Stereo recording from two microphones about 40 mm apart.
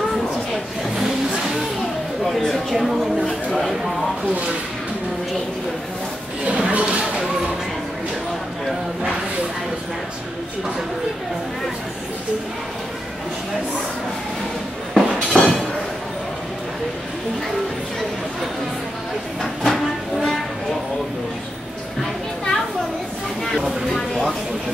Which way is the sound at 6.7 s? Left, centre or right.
Right.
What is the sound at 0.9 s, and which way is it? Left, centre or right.
Vehicle, centre.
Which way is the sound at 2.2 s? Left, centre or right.
Centre.